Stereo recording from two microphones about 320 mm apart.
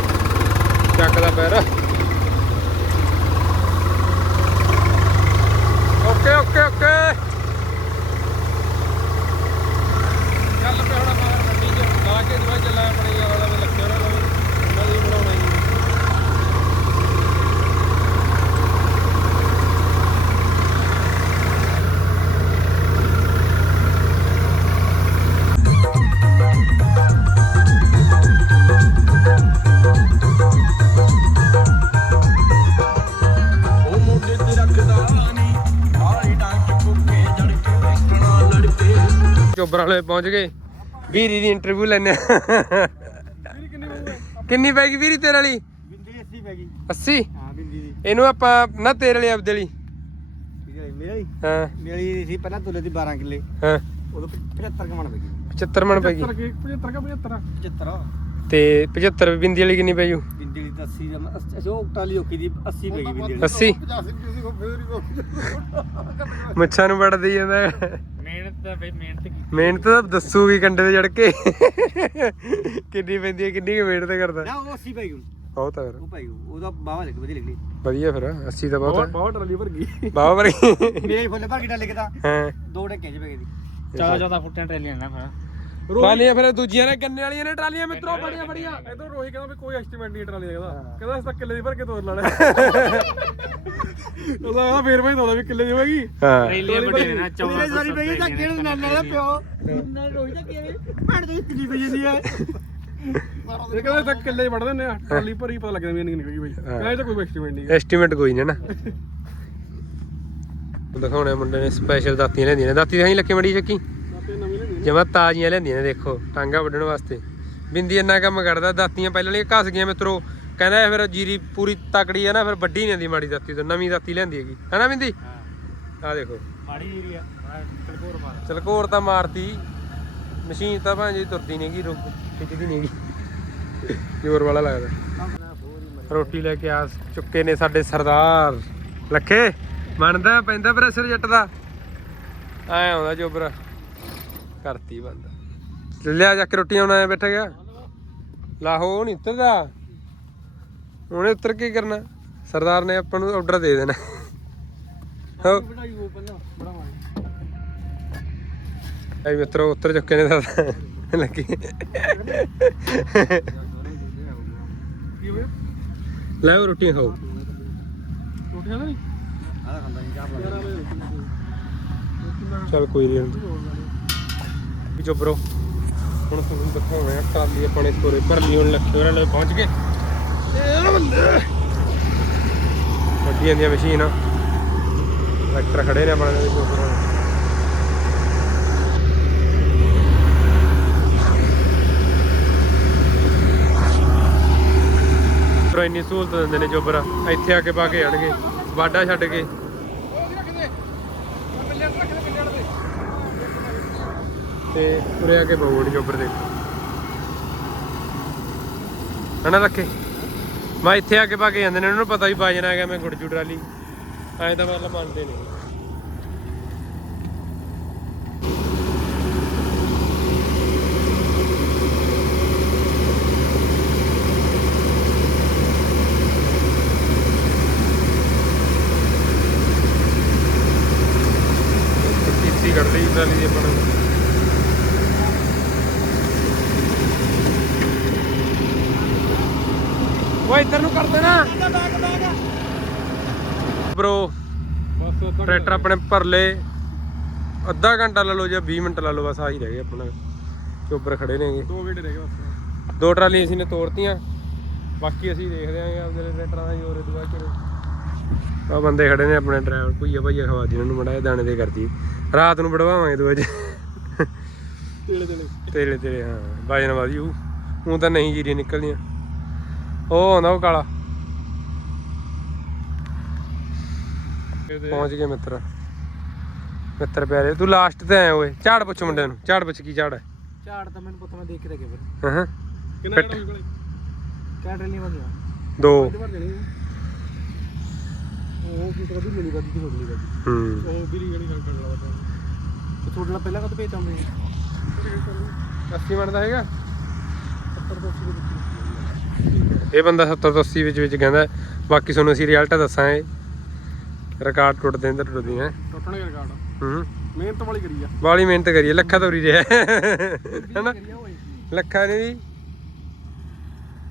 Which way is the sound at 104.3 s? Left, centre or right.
Centre.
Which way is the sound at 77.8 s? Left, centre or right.
Centre.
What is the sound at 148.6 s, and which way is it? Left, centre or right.
Speech, centre.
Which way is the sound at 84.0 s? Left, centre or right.
Left.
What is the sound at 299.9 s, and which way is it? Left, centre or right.
Speech, centre.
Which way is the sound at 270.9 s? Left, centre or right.
Right.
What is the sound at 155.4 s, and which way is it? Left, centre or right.
Speech, centre.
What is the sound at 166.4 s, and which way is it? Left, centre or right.
Speech, centre.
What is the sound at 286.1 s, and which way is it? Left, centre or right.
Speech, left.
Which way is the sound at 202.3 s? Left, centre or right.
Centre.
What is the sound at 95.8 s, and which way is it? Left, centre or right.
Speech, centre.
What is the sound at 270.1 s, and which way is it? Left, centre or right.
Speech, centre.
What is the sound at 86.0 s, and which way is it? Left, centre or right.
Speech, left.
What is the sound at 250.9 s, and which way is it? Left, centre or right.
A man's voice, centre.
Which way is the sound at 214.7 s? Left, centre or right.
Centre.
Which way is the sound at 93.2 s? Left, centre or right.
Left.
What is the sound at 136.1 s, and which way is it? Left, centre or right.
Speech, centre.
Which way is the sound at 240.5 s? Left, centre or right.
Centre.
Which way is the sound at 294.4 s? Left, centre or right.
Centre.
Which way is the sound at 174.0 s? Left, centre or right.
Centre.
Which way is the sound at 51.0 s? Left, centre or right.
Centre.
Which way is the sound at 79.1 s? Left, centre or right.
Centre.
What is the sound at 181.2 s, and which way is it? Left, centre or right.
Speech, left.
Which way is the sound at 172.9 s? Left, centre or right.
Centre.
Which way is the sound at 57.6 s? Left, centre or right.
Centre.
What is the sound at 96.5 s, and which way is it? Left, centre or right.
Speech, left.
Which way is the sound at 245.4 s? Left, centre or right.
Centre.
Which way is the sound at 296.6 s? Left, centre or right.
Centre.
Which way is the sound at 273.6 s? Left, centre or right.
Left.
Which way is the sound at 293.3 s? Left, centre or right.
Left.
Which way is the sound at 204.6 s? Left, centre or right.
Centre.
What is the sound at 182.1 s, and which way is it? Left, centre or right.
Vehicle, left.